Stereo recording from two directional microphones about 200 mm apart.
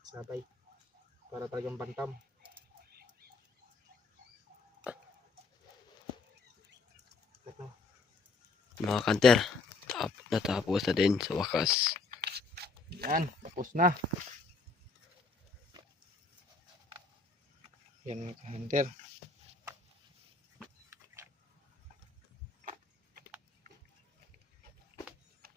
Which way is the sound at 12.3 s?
55° right (ahead or behind).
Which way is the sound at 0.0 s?
20° right (ahead or behind).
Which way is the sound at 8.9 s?
Centre (ahead or behind).